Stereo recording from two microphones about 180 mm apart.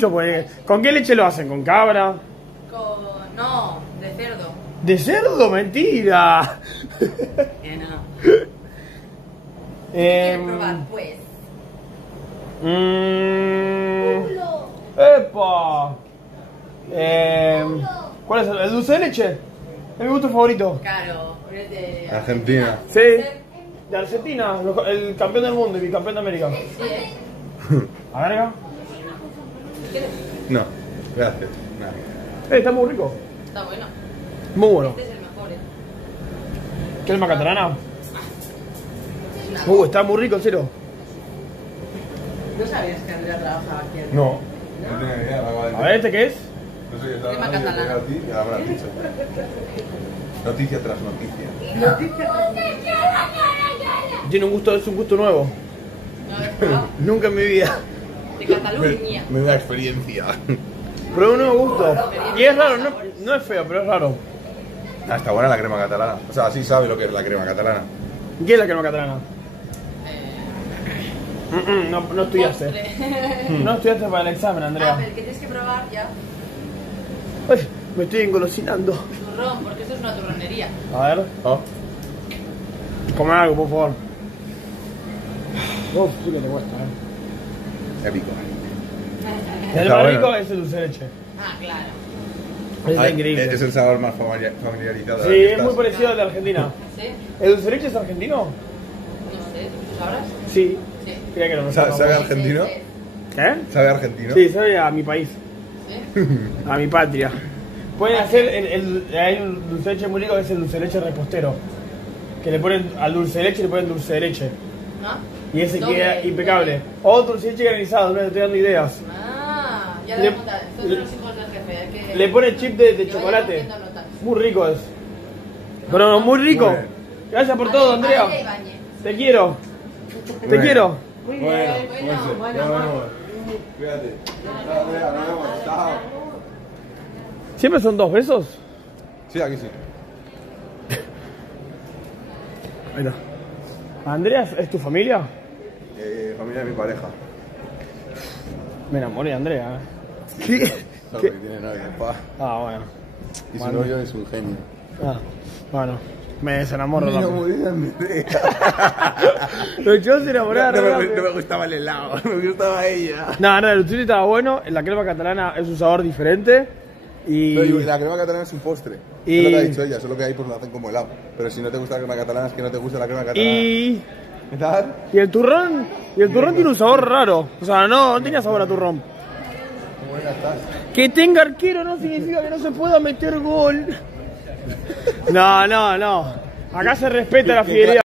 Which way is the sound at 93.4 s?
65° right (ahead or behind).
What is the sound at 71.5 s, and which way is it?
Speech, 10° left (ahead or behind).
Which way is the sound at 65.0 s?
5° left (ahead or behind).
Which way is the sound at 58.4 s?
35° right (ahead or behind).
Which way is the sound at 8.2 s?
5° left (ahead or behind).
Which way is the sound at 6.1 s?
10° right (ahead or behind).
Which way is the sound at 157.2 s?
25° right (ahead or behind).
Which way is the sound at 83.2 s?
Centre (ahead or behind).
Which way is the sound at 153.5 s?
25° right (ahead or behind).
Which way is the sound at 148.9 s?
5° right (ahead or behind).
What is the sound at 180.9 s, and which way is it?
Speech, 10° right (ahead or behind).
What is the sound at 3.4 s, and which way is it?
A man's voice, 70° left (ahead or behind).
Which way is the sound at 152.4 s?
Centre (ahead or behind).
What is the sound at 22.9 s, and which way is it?
A man's voice, 10° left (ahead or behind).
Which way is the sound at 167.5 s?
30° right (ahead or behind).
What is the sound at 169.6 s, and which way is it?
A man's voice, 20° right (ahead or behind).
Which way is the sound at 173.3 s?
5° right (ahead or behind).